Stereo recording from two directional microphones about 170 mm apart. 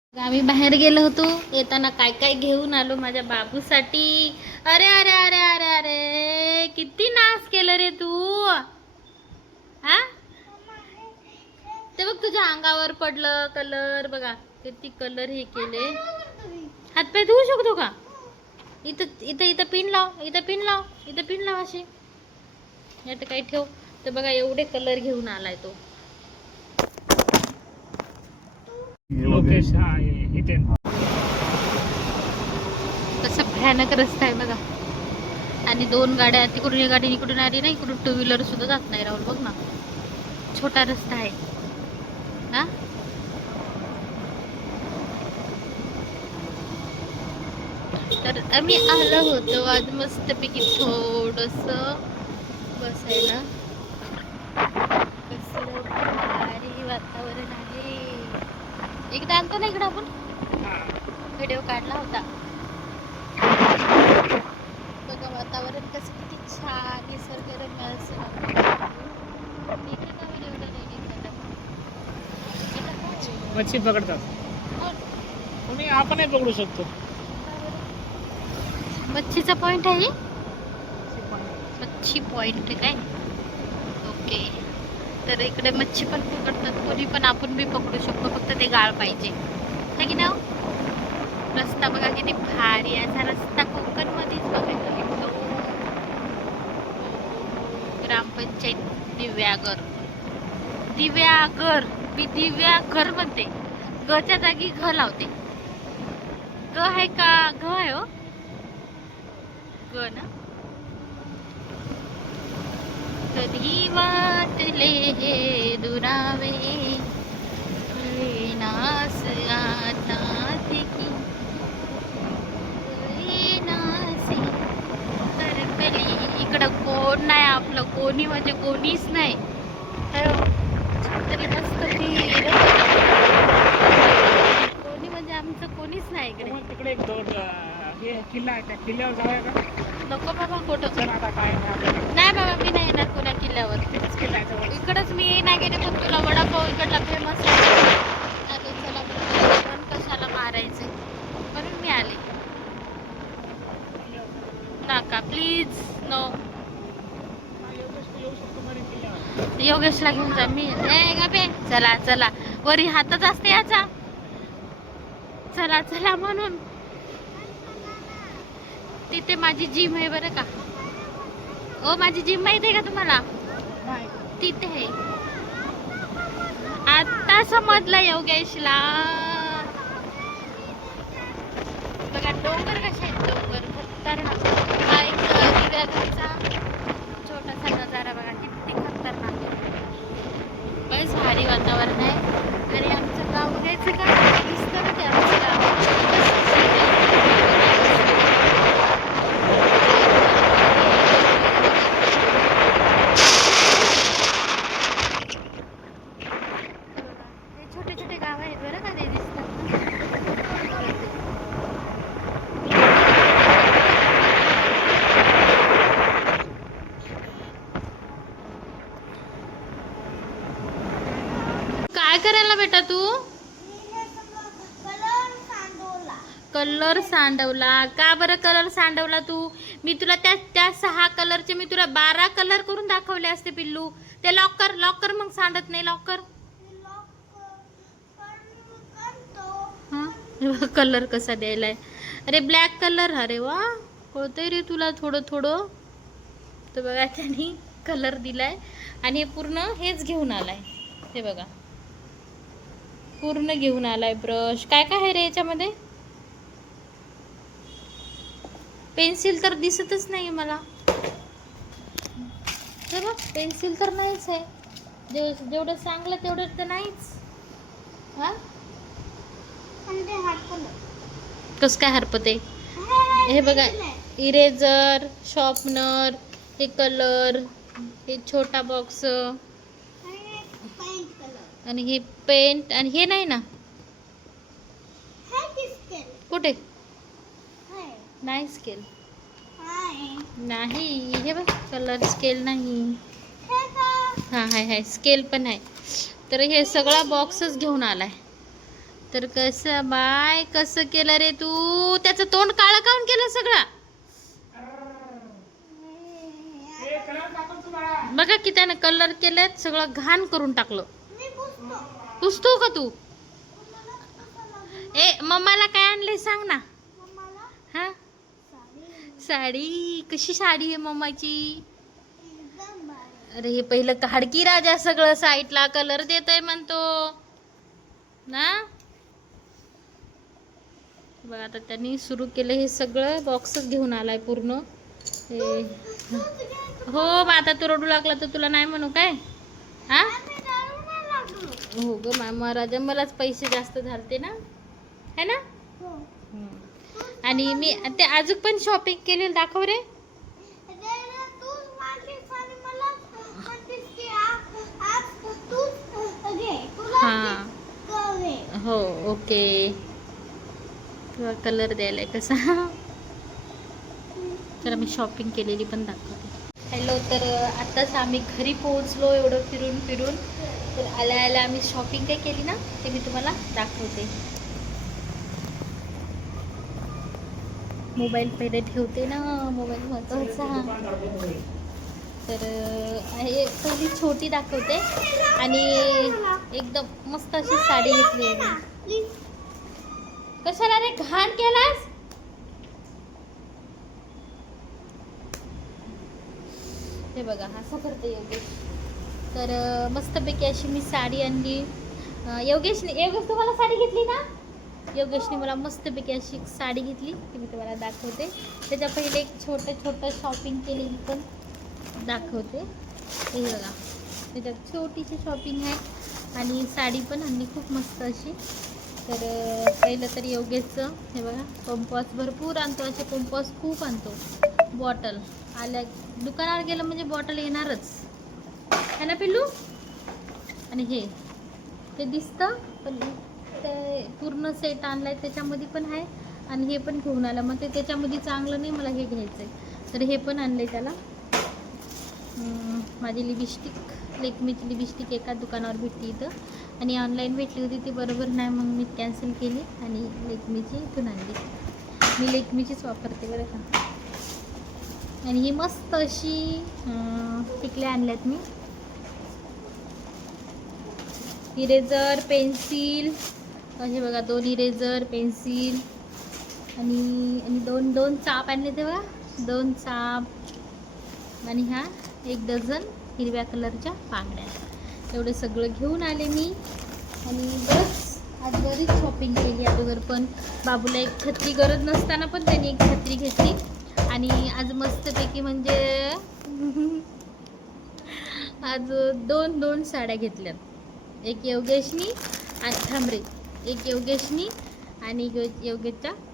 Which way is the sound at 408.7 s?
5° right (ahead or behind).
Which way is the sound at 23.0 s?
5° right (ahead or behind).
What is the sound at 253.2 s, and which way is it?
A woman's voice, centre (ahead or behind).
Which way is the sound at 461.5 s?
5° right (ahead or behind).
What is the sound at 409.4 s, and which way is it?
A woman's voice, 5° left (ahead or behind).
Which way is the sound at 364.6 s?
5° left (ahead or behind).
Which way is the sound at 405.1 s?
Centre (ahead or behind).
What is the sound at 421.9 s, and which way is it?
A woman's voice, 5° left (ahead or behind).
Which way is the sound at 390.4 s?
Centre (ahead or behind).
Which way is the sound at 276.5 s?
20° right (ahead or behind).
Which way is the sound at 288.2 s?
15° left (ahead or behind).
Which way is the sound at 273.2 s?
30° right (ahead or behind).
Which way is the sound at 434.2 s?
Centre (ahead or behind).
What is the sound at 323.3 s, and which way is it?
A woman's voice, 20° left (ahead or behind).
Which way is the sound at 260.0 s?
5° left (ahead or behind).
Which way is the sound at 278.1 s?
20° right (ahead or behind).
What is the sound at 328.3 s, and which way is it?
A woman's voice, centre (ahead or behind).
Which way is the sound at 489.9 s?
Centre (ahead or behind).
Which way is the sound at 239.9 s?
15° left (ahead or behind).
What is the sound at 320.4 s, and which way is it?
A woman's voice, 15° left (ahead or behind).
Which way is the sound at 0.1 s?
20° left (ahead or behind).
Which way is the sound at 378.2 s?
10° left (ahead or behind).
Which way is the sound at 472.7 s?
Centre (ahead or behind).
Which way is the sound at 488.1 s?
Centre (ahead or behind).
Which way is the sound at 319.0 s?
5° right (ahead or behind).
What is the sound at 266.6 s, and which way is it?
Speech, 15° left (ahead or behind).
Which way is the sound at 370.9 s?
15° left (ahead or behind).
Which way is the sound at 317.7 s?
Centre (ahead or behind).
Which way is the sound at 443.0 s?
5° left (ahead or behind).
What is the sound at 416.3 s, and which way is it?
A woman's voice, 5° right (ahead or behind).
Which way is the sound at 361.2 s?
5° left (ahead or behind).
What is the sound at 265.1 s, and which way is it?
Speech, 35° left (ahead or behind).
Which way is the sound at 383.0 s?
Centre (ahead or behind).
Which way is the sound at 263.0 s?
10° left (ahead or behind).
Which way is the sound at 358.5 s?
10° left (ahead or behind).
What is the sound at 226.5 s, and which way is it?
A woman's voice, 5° left (ahead or behind).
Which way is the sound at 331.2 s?
10° left (ahead or behind).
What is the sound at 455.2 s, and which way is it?
Female singing, 5° left (ahead or behind).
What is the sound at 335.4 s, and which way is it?
A woman's voice, 15° right (ahead or behind).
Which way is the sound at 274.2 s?
15° right (ahead or behind).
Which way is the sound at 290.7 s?
10° left (ahead or behind).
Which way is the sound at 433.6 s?
10° right (ahead or behind).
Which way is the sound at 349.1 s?
Centre (ahead or behind).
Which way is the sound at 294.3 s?
5° right (ahead or behind).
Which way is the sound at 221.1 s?
Centre (ahead or behind).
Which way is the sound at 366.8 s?
15° left (ahead or behind).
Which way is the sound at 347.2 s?
5° left (ahead or behind).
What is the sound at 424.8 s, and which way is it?
A woman's voice, centre (ahead or behind).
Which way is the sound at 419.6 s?
5° right (ahead or behind).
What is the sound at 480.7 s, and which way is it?
Speech, 10° right (ahead or behind).